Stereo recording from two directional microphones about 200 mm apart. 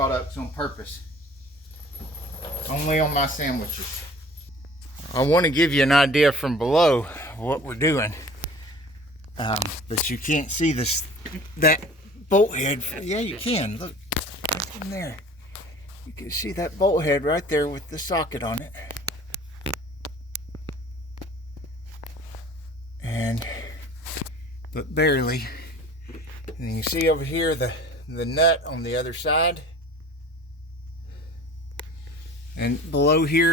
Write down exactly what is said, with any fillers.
products on purpose. Only on my sandwiches. I want to give you an idea from below what we're doing. Um, but you can't see this, that bolt head. Yeah, you can. Look, right in there. You can see that bolt head right there with the socket on it. And, but barely. And you see over here the, the nut on the other side. And below here,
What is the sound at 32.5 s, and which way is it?
Speech, 55° left (ahead or behind).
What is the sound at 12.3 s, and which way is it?
Speech, 40° left (ahead or behind).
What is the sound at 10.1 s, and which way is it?
Speech, 40° left (ahead or behind).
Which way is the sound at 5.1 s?
20° left (ahead or behind).